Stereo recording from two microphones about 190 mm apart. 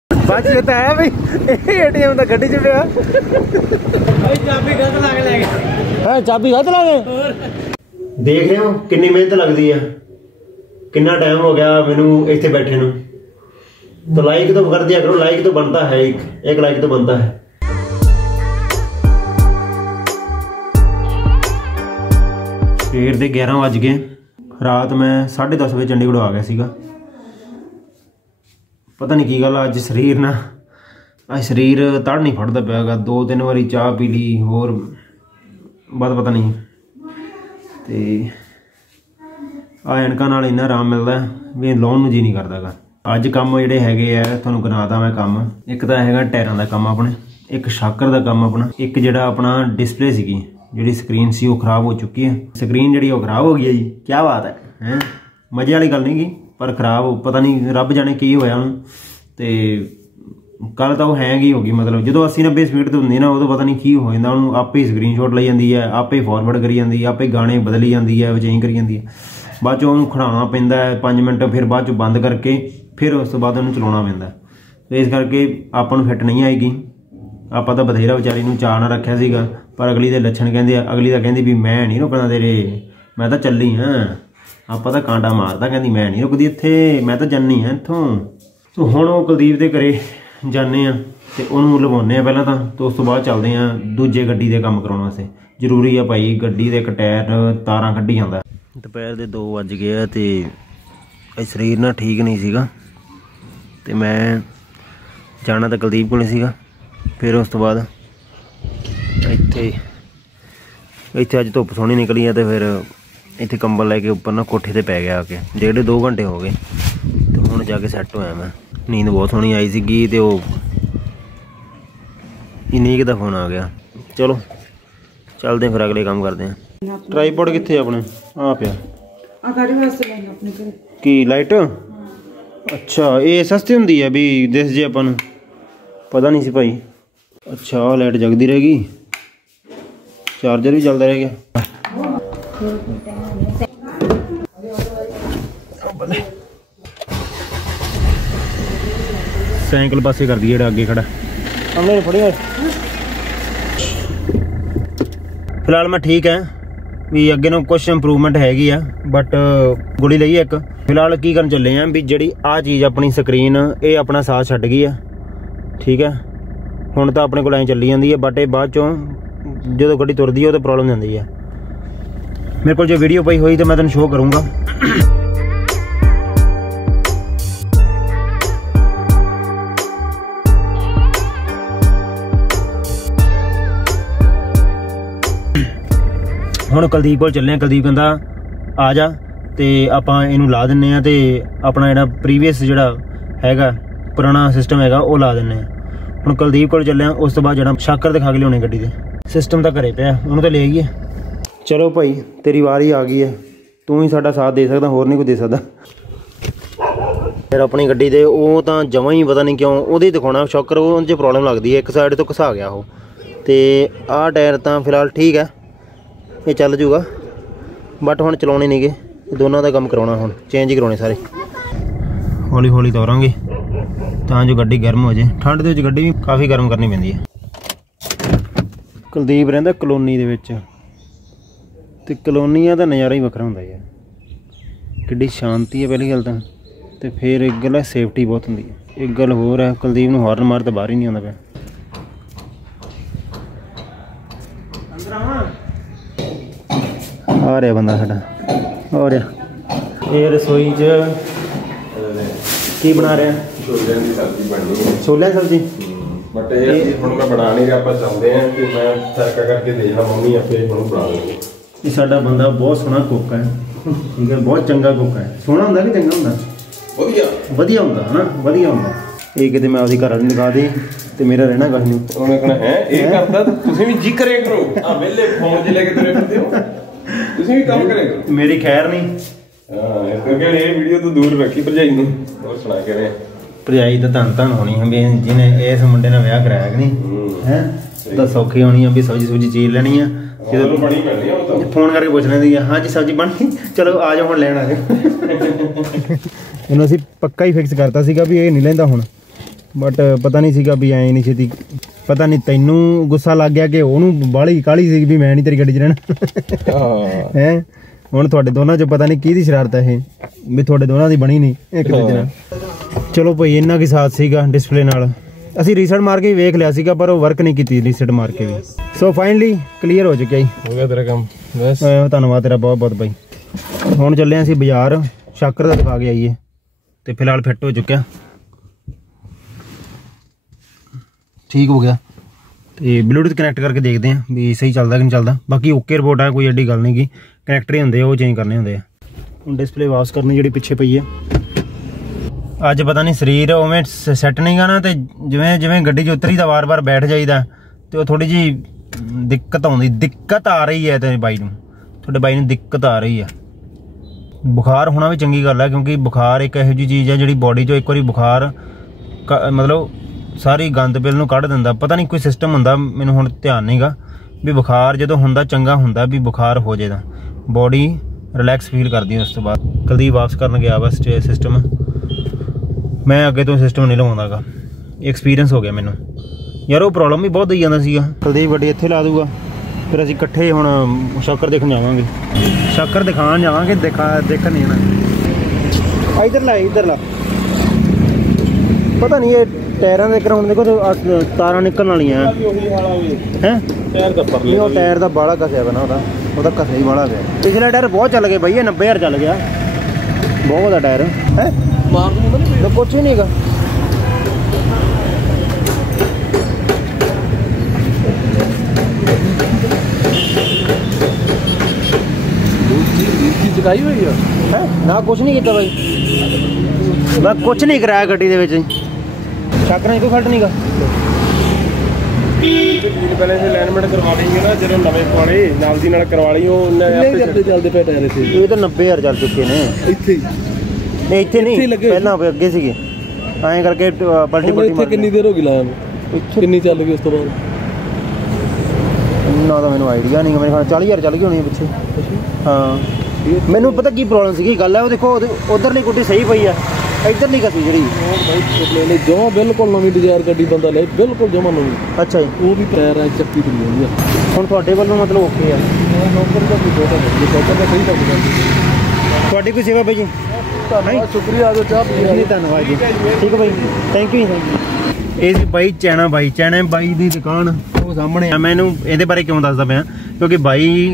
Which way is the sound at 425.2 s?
50° right (ahead or behind).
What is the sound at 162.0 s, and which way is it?
Speech, 30° left (ahead or behind).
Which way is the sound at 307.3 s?
15° left (ahead or behind).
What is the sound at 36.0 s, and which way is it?
A man's voice, 10° left (ahead or behind).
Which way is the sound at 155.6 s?
Centre (ahead or behind).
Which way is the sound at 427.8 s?
50° left (ahead or behind).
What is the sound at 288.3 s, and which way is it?
Speech, 5° right (ahead or behind).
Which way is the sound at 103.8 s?
10° left (ahead or behind).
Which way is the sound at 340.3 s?
45° left (ahead or behind).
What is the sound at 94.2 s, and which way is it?
Speech, 10° left (ahead or behind).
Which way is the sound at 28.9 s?
15° left (ahead or behind).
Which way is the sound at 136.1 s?
10° left (ahead or behind).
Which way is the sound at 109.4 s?
Centre (ahead or behind).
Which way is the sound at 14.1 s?
25° left (ahead or behind).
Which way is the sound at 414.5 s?
25° right (ahead or behind).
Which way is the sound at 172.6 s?
Centre (ahead or behind).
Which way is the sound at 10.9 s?
25° left (ahead or behind).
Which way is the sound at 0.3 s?
15° left (ahead or behind).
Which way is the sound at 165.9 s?
10° left (ahead or behind).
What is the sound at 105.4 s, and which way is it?
Speech, 10° left (ahead or behind).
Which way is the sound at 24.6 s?
15° left (ahead or behind).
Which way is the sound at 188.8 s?
Centre (ahead or behind).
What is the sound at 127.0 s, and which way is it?
Speech, centre (ahead or behind).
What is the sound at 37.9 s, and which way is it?
A man's voice, 15° left (ahead or behind).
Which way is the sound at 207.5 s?
5° left (ahead or behind).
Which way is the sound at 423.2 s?
15° right (ahead or behind).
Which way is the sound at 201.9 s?
15° right (ahead or behind).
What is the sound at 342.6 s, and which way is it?
Speech, centre (ahead or behind).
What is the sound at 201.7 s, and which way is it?
Speech, 30° right (ahead or behind).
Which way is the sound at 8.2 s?
25° left (ahead or behind).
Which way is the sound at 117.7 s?
10° left (ahead or behind).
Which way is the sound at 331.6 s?
30° right (ahead or behind).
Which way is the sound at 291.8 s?
Centre (ahead or behind).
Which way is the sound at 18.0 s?
Centre (ahead or behind).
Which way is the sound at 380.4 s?
15° right (ahead or behind).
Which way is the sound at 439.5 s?
20° right (ahead or behind).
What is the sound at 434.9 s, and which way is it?
Speech, 35° left (ahead or behind).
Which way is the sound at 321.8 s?
5° left (ahead or behind).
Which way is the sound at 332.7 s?
5° left (ahead or behind).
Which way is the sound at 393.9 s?
30° right (ahead or behind).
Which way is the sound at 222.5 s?
5° left (ahead or behind).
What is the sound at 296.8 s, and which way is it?
Speech, 10° left (ahead or behind).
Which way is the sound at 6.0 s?
25° left (ahead or behind).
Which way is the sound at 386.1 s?
40° right (ahead or behind).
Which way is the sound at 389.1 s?
20° right (ahead or behind).